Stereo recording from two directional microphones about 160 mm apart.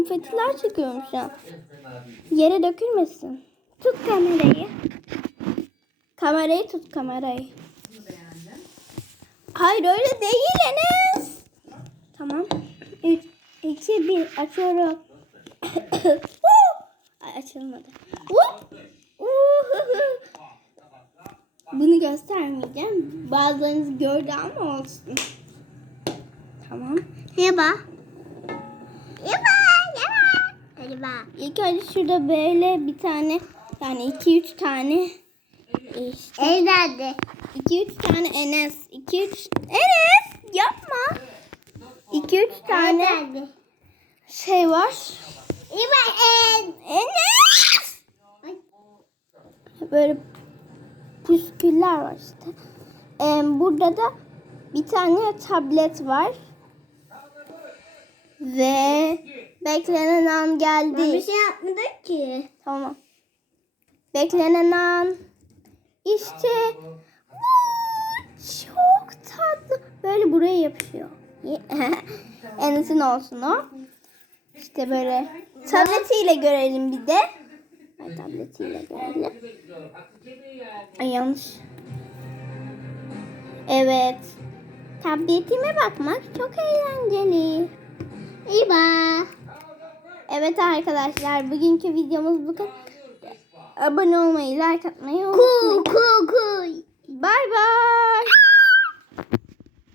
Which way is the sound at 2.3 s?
5° right (ahead or behind).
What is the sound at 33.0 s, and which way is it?
A woman's voice, 30° right (ahead or behind).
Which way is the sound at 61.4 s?
40° left (ahead or behind).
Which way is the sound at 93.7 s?
30° right (ahead or behind).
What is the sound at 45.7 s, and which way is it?
Speech, 15° left (ahead or behind).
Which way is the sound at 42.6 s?
15° right (ahead or behind).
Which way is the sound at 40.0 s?
Centre (ahead or behind).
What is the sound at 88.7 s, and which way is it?
Child singing, 50° left (ahead or behind).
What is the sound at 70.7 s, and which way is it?
Speech, 20° right (ahead or behind).